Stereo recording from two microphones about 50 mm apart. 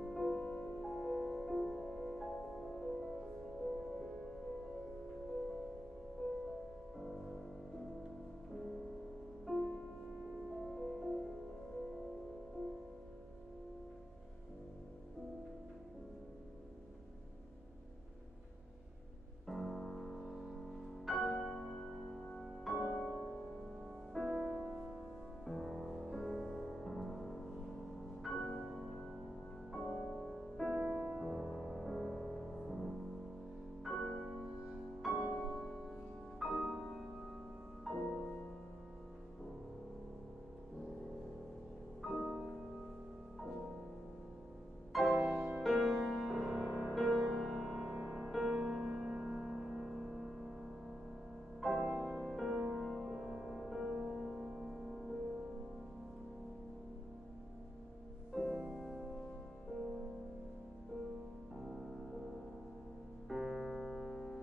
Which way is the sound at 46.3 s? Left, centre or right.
Centre.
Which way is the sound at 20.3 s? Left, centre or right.
Centre.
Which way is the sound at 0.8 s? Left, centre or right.
Centre.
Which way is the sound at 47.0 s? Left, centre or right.
Centre.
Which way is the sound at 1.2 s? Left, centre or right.
Centre.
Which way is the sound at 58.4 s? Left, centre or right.
Centre.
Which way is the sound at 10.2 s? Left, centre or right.
Right.